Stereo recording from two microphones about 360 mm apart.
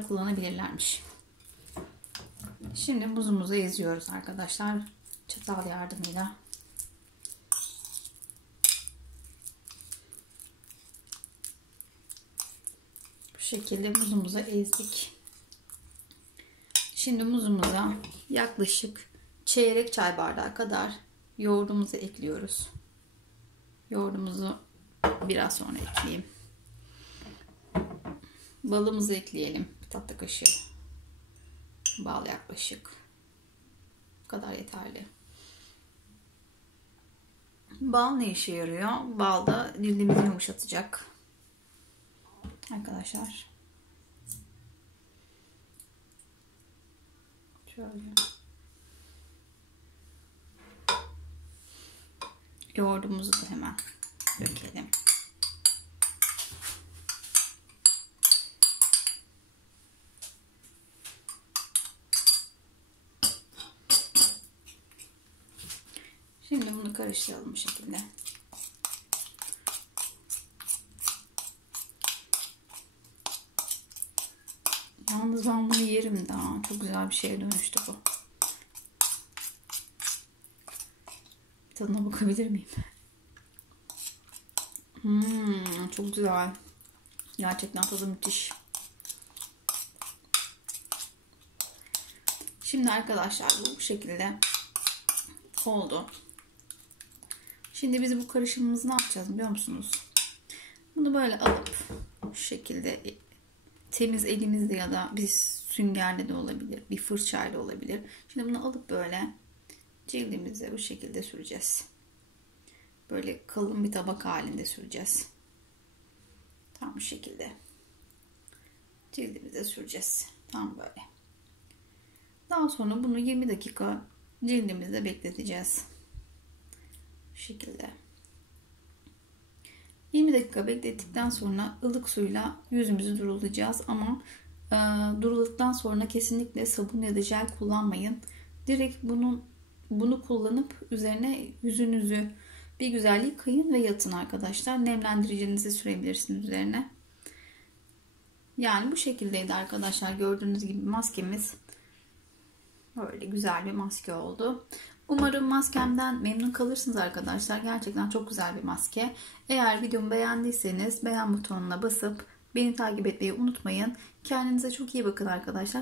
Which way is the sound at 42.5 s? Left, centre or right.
Centre.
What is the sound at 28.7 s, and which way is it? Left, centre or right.
Speech, centre.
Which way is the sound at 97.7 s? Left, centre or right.
Centre.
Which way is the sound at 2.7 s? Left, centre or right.
Centre.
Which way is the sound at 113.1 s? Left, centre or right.
Centre.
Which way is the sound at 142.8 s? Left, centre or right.
Centre.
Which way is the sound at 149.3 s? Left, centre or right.
Centre.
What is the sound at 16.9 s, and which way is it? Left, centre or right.
Speech, centre.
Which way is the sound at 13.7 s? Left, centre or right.
Centre.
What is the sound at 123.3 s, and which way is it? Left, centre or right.
Speech, centre.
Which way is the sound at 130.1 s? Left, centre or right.
Centre.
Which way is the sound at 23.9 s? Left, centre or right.
Centre.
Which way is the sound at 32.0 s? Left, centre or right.
Centre.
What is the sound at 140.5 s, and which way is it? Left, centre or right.
Speech, centre.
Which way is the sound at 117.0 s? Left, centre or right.
Centre.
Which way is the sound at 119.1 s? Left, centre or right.
Centre.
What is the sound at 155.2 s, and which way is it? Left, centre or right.
Speech, centre.